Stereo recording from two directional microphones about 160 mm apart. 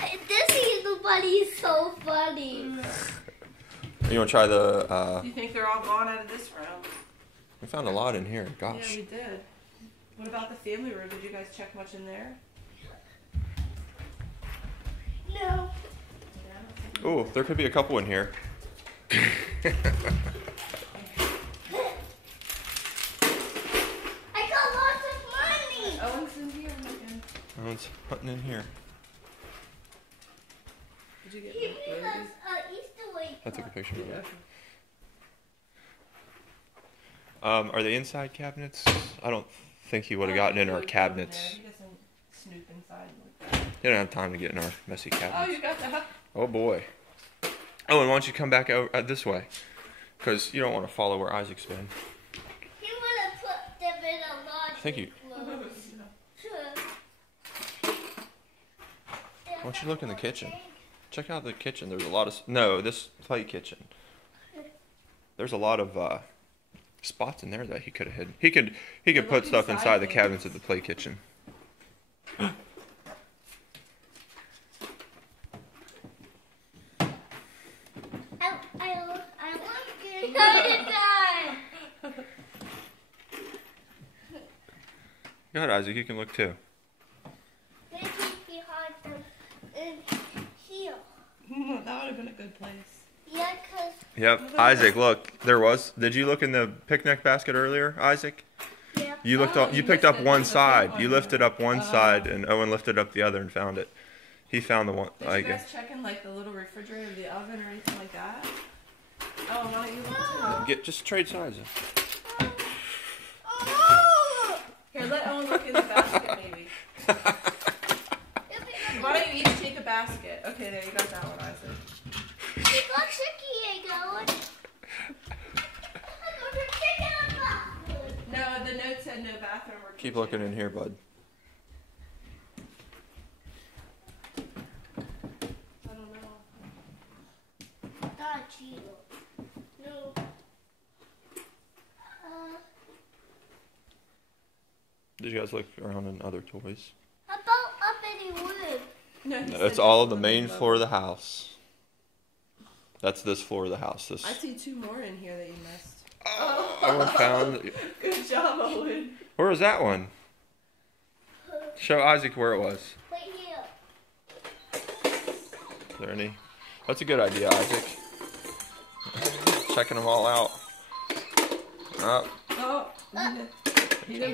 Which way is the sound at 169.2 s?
30° right (ahead or behind).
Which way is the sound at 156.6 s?
10° left (ahead or behind).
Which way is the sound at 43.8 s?
10° left (ahead or behind).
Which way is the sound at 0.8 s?
25° right (ahead or behind).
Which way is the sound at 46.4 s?
10° left (ahead or behind).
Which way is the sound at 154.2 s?
45° left (ahead or behind).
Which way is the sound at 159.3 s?
10° left (ahead or behind).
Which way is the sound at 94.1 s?
10° left (ahead or behind).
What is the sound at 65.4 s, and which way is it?
Speech, centre (ahead or behind).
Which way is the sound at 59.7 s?
Centre (ahead or behind).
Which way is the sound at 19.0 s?
5° left (ahead or behind).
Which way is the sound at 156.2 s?
5° left (ahead or behind).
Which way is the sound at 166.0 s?
10° left (ahead or behind).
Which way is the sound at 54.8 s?
Centre (ahead or behind).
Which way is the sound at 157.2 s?
15° left (ahead or behind).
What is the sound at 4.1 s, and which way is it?
Speech, 10° left (ahead or behind).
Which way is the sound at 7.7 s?
10° left (ahead or behind).